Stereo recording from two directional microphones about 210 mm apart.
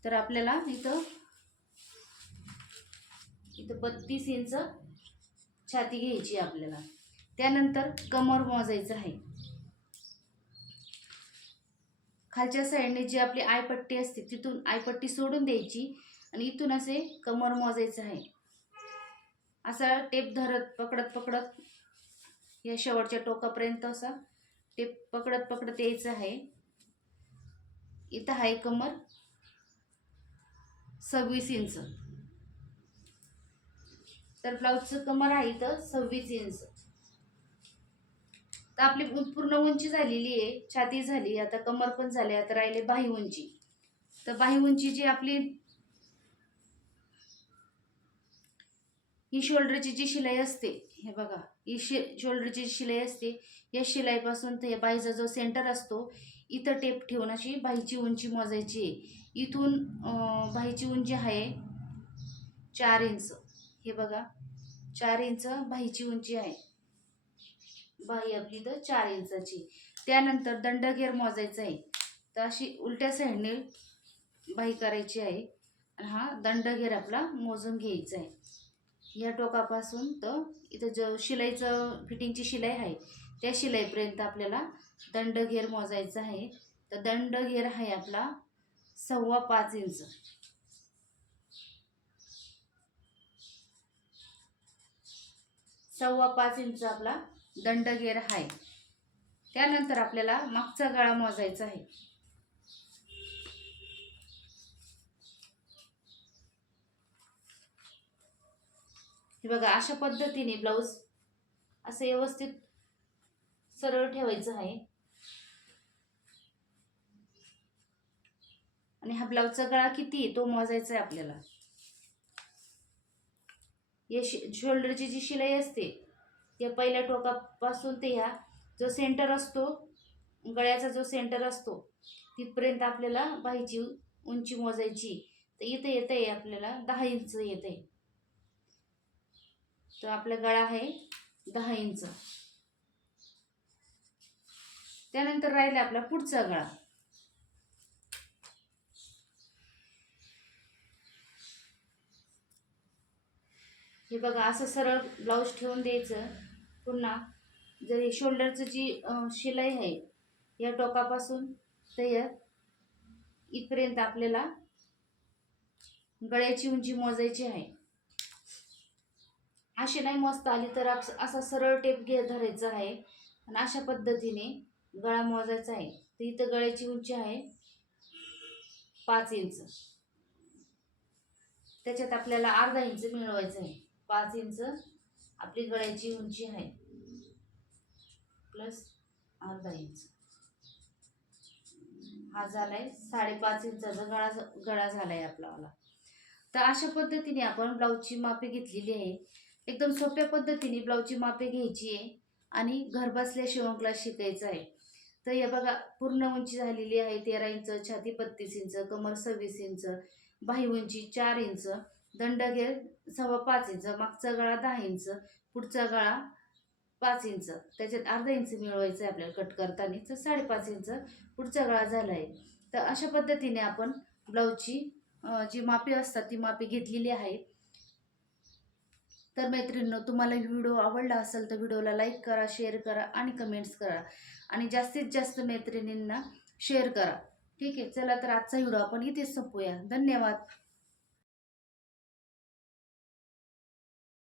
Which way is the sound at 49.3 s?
40° left (ahead or behind).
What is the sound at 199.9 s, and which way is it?
A woman's voice, 45° left (ahead or behind).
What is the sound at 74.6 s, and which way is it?
A woman's voice, 40° left (ahead or behind).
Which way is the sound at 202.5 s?
40° left (ahead or behind).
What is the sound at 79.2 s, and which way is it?
A woman's voice, 40° left (ahead or behind).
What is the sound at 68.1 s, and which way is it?
A woman's voice, 30° left (ahead or behind).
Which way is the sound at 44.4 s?
40° left (ahead or behind).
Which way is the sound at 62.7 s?
35° left (ahead or behind).